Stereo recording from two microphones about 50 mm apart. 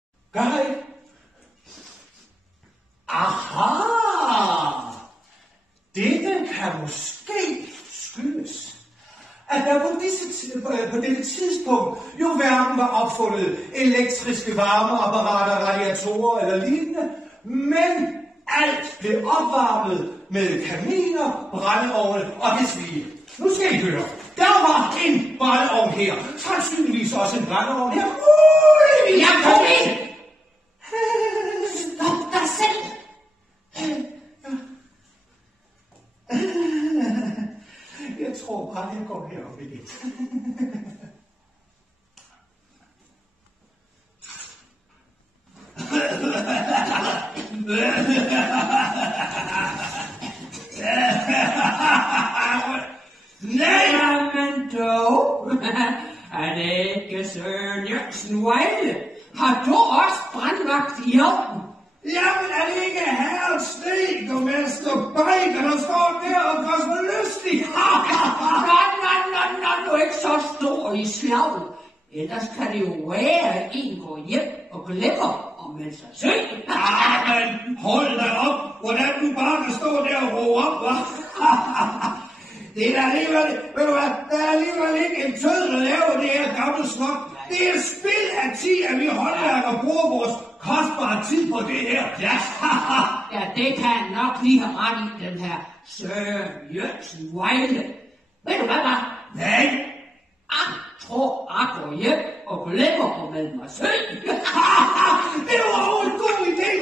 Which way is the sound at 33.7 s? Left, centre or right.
Centre.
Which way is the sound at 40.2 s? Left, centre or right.
Centre.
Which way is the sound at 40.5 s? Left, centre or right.
Centre.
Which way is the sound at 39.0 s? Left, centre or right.
Centre.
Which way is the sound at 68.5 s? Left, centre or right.
Centre.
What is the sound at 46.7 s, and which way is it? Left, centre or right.
Chuckle, centre.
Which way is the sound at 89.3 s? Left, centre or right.
Centre.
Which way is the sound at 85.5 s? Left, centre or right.
Centre.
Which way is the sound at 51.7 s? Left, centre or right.
Centre.